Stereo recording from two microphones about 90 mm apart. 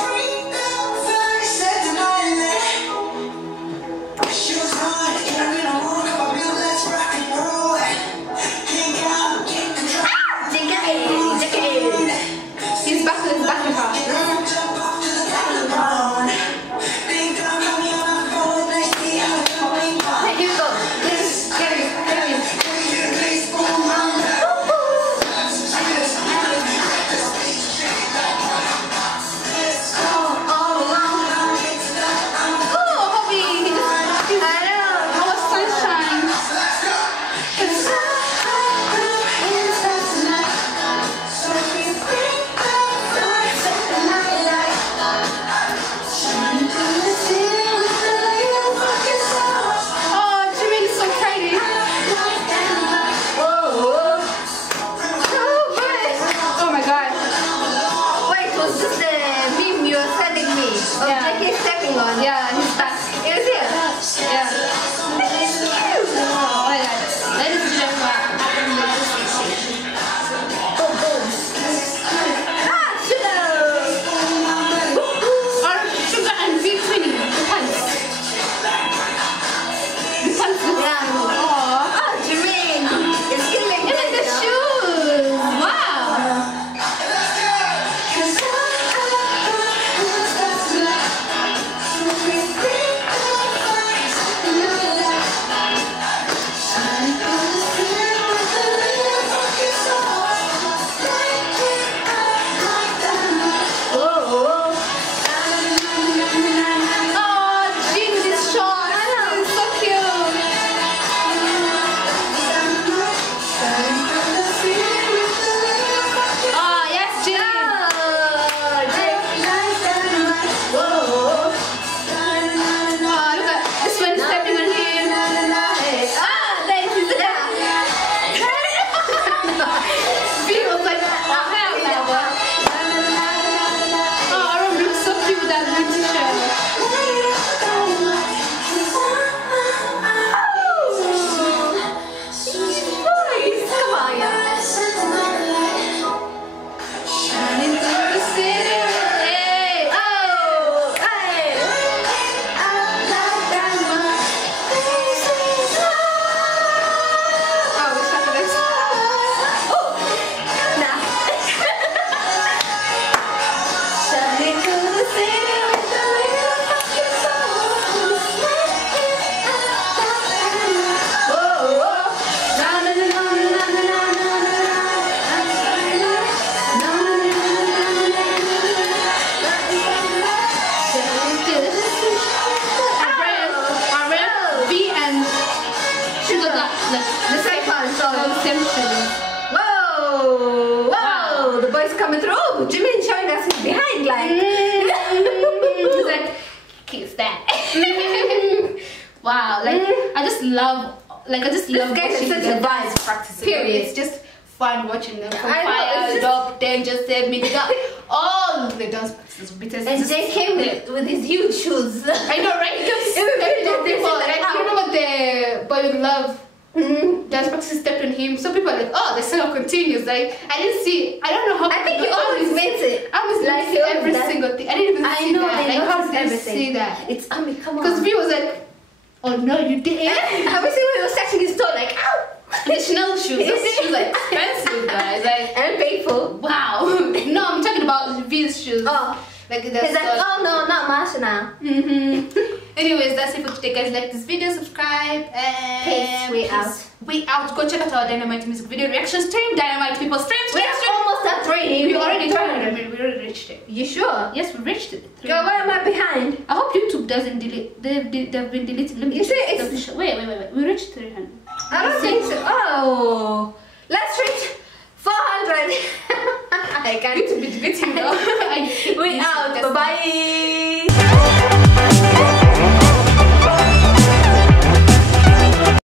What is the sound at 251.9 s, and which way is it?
A woman's voice, centre (ahead or behind).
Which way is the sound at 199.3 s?
Centre (ahead or behind).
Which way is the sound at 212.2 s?
Centre (ahead or behind).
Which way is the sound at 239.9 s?
15° right (ahead or behind).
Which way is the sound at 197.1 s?
Centre (ahead or behind).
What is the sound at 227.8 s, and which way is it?
A woman's voice, centre (ahead or behind).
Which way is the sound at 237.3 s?
Centre (ahead or behind).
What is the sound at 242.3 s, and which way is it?
A woman's voice, centre (ahead or behind).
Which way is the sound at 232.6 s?
Centre (ahead or behind).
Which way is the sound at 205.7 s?
Centre (ahead or behind).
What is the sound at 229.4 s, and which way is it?
A woman's voice, centre (ahead or behind).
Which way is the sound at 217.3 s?
Centre (ahead or behind).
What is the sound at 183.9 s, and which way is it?
Music, 5° left (ahead or behind).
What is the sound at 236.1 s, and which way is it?
A woman's voice, centre (ahead or behind).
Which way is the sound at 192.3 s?
10° right (ahead or behind).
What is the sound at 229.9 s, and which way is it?
Chuckle, centre (ahead or behind).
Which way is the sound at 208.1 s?
Centre (ahead or behind).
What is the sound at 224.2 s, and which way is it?
A woman's voice, centre (ahead or behind).